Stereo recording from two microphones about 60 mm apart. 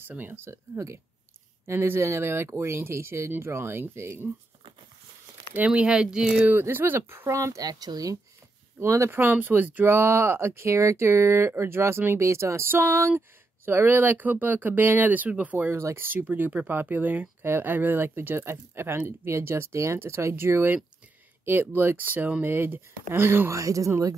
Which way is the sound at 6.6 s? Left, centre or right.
Right.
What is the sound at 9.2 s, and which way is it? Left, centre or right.
Speech, right.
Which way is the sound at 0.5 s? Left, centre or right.
Right.